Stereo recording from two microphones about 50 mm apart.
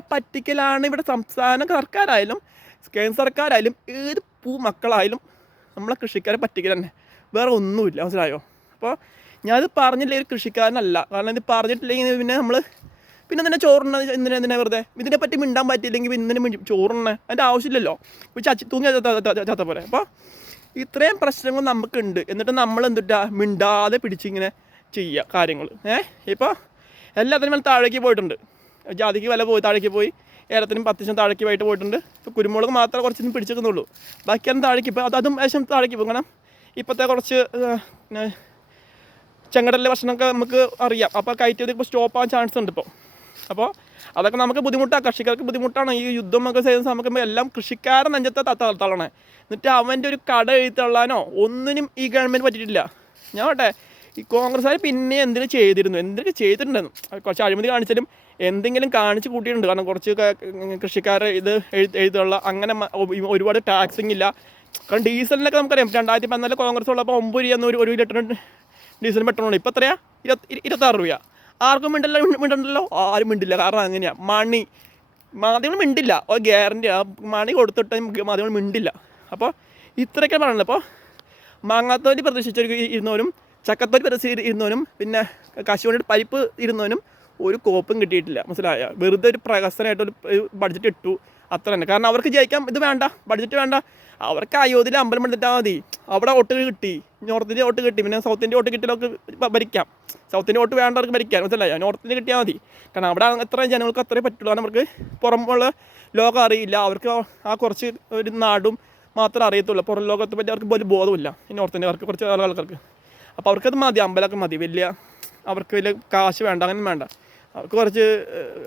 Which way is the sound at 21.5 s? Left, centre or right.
Left.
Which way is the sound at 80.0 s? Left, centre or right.
Left.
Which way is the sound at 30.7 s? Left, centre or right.
Left.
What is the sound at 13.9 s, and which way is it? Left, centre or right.
Speech, left.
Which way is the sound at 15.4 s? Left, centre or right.
Left.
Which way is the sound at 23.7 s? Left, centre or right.
Left.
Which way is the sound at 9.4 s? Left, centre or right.
Left.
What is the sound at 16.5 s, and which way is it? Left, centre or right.
Speech, left.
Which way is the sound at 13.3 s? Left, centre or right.
Left.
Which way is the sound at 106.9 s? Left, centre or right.
Left.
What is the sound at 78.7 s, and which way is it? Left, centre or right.
Speech, left.